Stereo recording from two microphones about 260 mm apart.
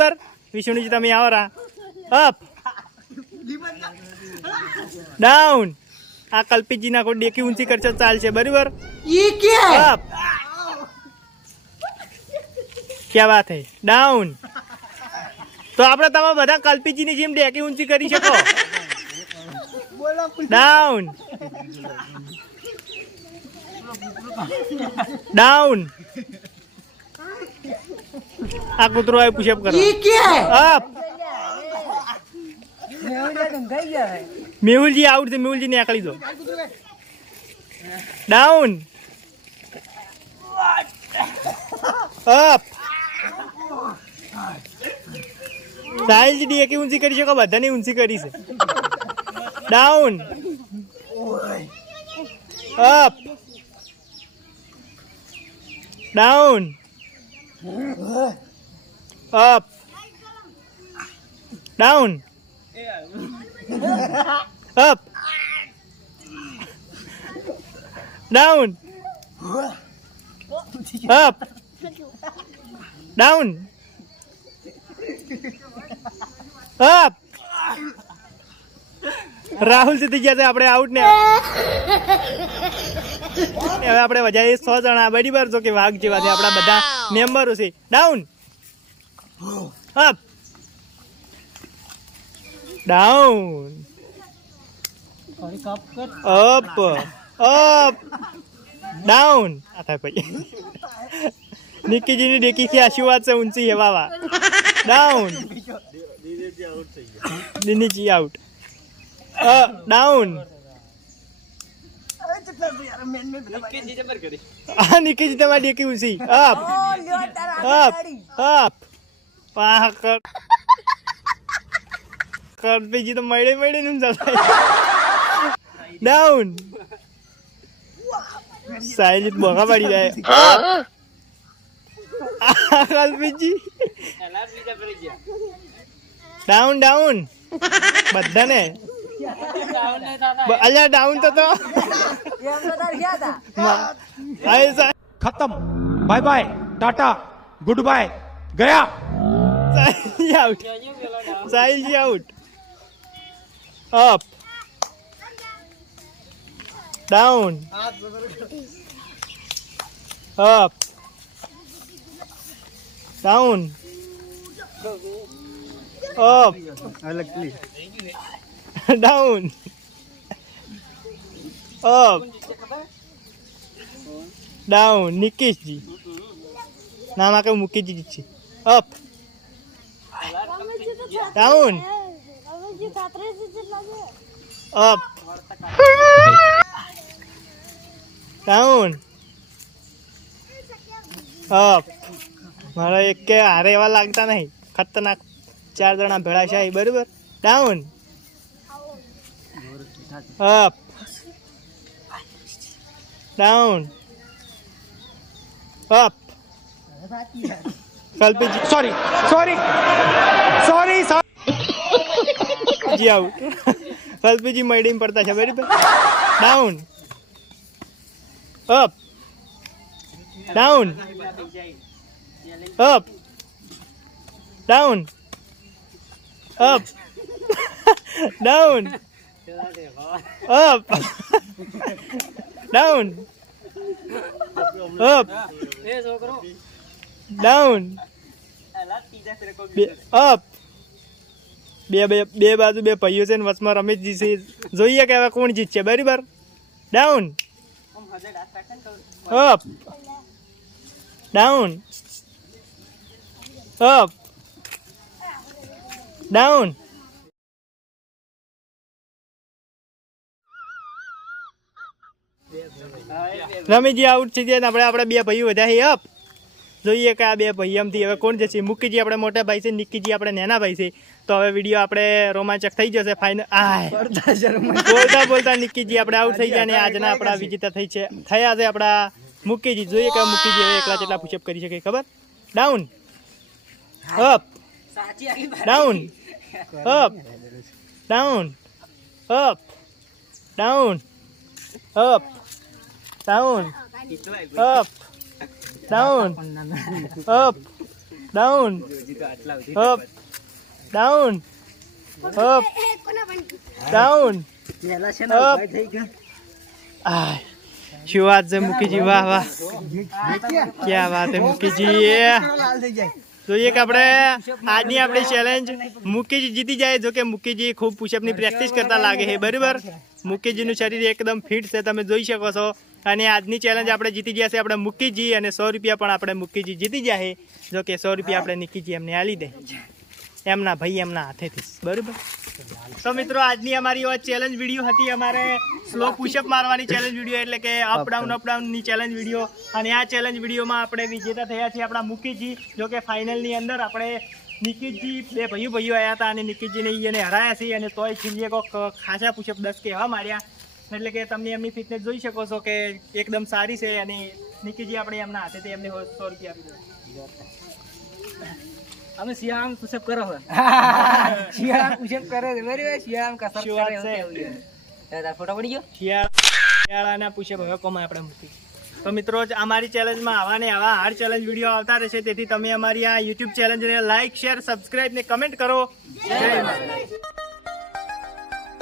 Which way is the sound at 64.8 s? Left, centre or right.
Centre.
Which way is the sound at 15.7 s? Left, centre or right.
Centre.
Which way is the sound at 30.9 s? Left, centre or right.
Centre.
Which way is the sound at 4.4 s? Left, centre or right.
Centre.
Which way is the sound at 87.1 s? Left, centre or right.
Centre.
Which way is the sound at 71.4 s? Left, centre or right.
Centre.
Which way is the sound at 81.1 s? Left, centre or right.
Centre.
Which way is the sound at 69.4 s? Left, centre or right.
Centre.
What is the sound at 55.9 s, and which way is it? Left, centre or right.
Speech, centre.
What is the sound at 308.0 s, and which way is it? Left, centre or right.
Speech, centre.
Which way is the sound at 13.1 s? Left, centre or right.
Centre.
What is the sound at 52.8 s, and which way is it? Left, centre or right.
Speech, centre.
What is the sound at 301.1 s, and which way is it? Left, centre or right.
Speech, centre.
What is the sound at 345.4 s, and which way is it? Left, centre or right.
Speech, centre.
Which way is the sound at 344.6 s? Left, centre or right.
Centre.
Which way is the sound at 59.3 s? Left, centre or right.
Centre.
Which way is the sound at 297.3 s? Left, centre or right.
Centre.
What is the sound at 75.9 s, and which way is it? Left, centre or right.
Snake, centre.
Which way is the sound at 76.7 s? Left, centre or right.
Centre.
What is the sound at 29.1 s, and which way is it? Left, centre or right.
Speech, centre.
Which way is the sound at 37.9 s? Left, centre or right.
Right.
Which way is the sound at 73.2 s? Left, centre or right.
Centre.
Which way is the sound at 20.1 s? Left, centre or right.
Centre.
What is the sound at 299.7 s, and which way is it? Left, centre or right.
Speech, centre.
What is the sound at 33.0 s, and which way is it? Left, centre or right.
Speech, centre.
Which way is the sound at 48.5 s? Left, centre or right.
Centre.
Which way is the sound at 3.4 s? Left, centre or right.
Centre.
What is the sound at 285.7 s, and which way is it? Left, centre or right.
Speech, centre.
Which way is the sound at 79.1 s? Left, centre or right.
Centre.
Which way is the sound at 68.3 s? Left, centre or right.
Centre.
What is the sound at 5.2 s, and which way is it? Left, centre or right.
Speech, centre.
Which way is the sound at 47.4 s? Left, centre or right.
Centre.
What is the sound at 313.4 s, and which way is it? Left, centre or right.
Speech, centre.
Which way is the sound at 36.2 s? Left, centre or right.
Centre.